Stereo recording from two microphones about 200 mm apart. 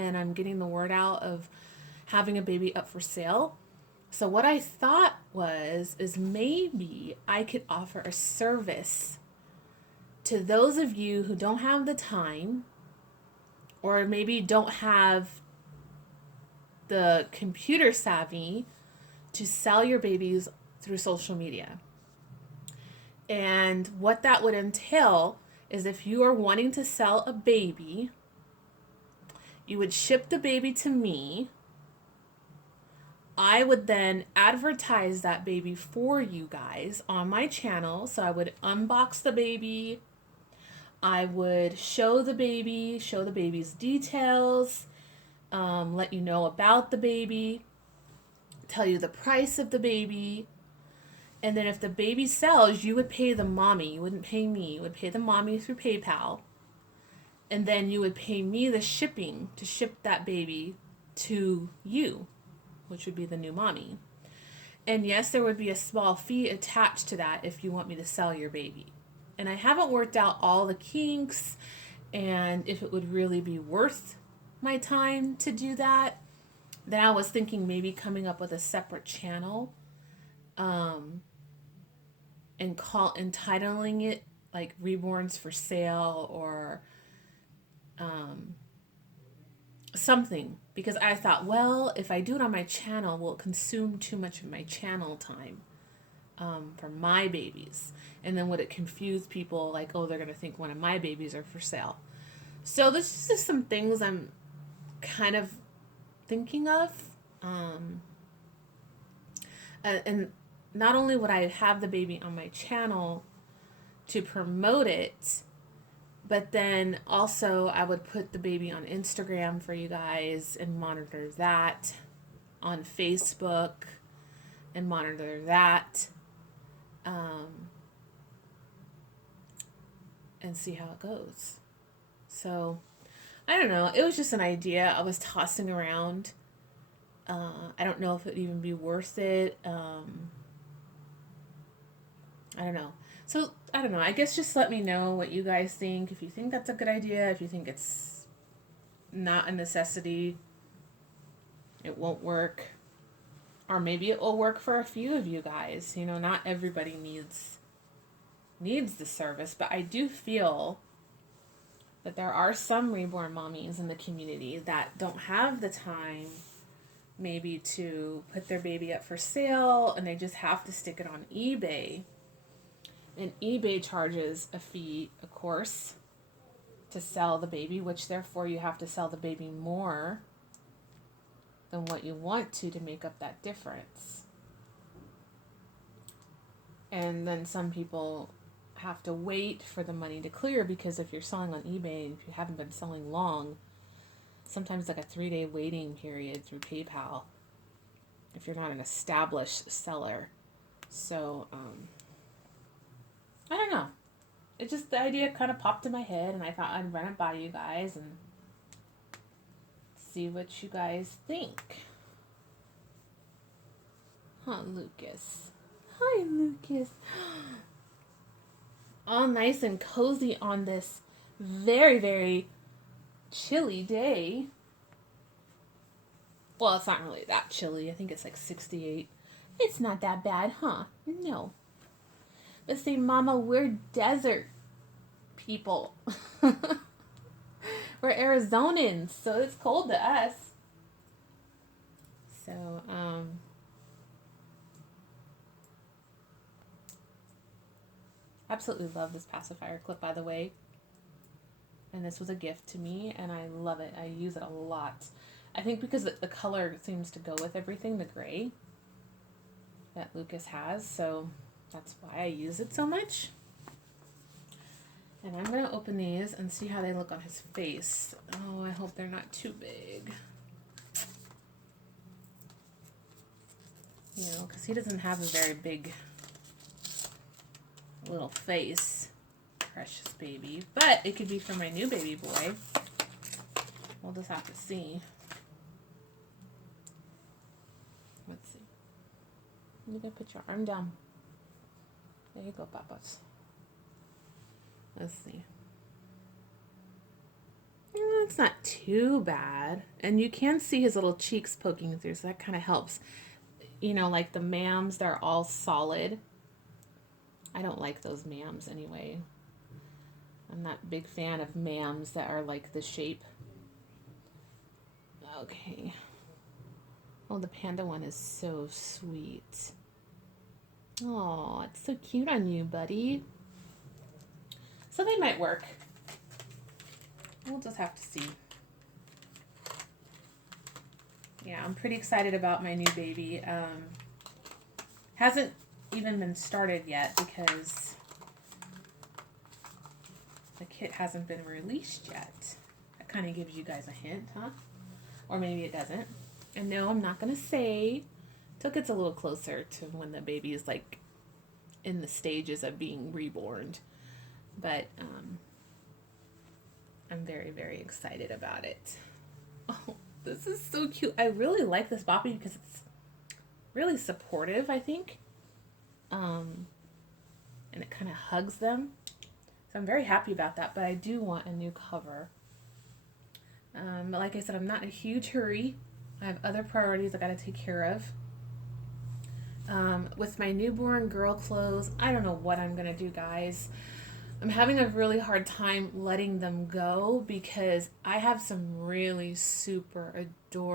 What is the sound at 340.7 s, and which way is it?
Speech, 40° right (ahead or behind).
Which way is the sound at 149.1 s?
40° right (ahead or behind).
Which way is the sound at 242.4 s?
40° right (ahead or behind).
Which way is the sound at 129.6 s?
40° right (ahead or behind).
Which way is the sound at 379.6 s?
45° right (ahead or behind).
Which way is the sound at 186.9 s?
25° right (ahead or behind).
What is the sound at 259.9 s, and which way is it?
Speech, 30° right (ahead or behind).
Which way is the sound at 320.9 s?
35° right (ahead or behind).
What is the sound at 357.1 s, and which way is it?
Speech, 45° right (ahead or behind).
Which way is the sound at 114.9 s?
40° right (ahead or behind).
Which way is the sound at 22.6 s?
35° right (ahead or behind).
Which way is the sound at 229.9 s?
25° right (ahead or behind).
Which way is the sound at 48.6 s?
40° right (ahead or behind).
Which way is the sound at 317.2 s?
35° right (ahead or behind).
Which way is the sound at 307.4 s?
35° right (ahead or behind).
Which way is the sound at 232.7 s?
25° right (ahead or behind).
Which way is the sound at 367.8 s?
40° right (ahead or behind).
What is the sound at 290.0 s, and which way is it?
Speech, 20° right (ahead or behind).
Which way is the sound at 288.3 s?
35° right (ahead or behind).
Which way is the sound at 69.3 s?
40° right (ahead or behind).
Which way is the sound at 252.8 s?
30° right (ahead or behind).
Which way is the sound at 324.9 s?
30° right (ahead or behind).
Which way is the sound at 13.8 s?
40° right (ahead or behind).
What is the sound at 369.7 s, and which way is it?
Speech, 40° right (ahead or behind).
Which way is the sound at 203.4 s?
25° right (ahead or behind).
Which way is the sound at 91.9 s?
40° right (ahead or behind).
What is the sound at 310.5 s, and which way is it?
A woman's voice, 30° right (ahead or behind).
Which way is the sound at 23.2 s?
40° right (ahead or behind).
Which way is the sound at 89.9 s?
40° right (ahead or behind).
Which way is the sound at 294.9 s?
40° right (ahead or behind).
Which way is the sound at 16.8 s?
40° right (ahead or behind).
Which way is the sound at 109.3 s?
40° right (ahead or behind).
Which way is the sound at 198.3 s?
30° right (ahead or behind).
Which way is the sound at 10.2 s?
40° right (ahead or behind).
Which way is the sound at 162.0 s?
30° right (ahead or behind).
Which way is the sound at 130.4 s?
40° right (ahead or behind).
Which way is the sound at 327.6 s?
40° right (ahead or behind).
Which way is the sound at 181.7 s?
25° right (ahead or behind).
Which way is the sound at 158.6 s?
35° right (ahead or behind).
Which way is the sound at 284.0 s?
40° right (ahead or behind).